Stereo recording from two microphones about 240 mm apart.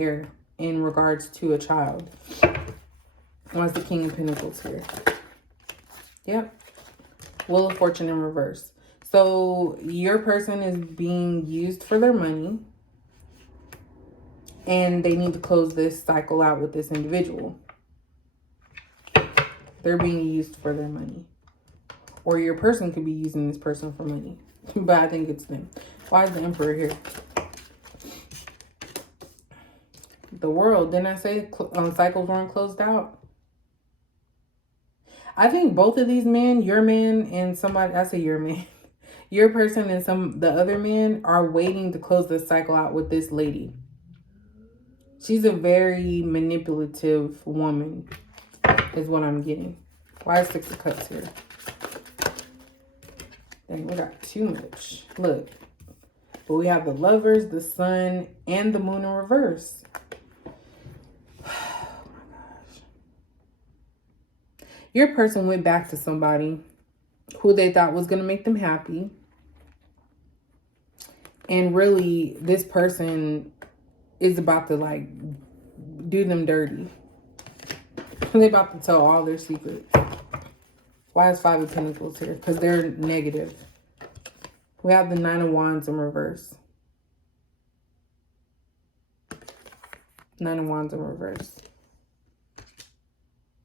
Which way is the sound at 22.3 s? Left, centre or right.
Centre.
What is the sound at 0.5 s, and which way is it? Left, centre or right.
Speech, centre.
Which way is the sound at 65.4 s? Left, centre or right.
Centre.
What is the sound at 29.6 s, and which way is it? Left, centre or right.
Speech, left.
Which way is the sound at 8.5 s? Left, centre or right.
Centre.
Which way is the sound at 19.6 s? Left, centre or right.
Centre.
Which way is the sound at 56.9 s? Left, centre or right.
Centre.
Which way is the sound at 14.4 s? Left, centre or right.
Centre.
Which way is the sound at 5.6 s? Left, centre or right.
Centre.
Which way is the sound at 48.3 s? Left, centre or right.
Centre.